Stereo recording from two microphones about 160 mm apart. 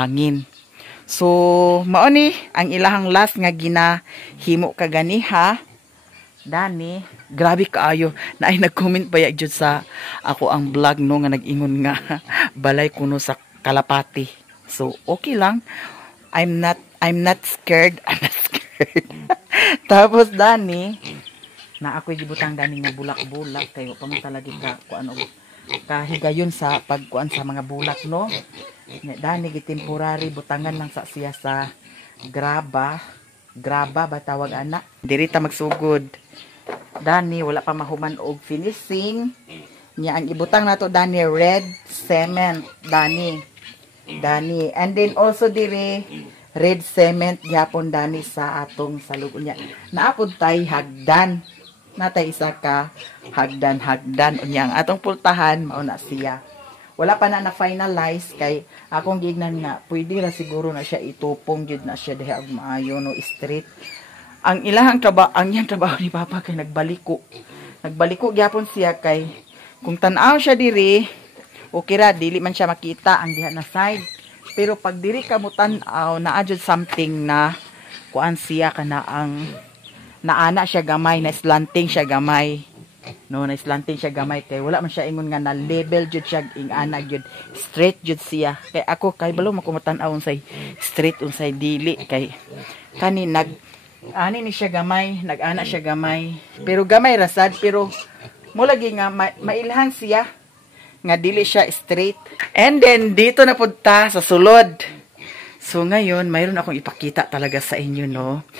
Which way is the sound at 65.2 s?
5° left (ahead or behind).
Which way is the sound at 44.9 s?
40° left (ahead or behind).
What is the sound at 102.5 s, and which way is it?
Speech, 5° right (ahead or behind).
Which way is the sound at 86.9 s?
20° left (ahead or behind).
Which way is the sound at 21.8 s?
30° left (ahead or behind).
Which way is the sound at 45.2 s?
20° left (ahead or behind).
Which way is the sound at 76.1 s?
Centre (ahead or behind).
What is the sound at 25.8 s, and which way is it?
Speech, 25° left (ahead or behind).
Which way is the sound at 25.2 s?
40° right (ahead or behind).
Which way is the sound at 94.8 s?
15° left (ahead or behind).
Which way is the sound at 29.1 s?
40° left (ahead or behind).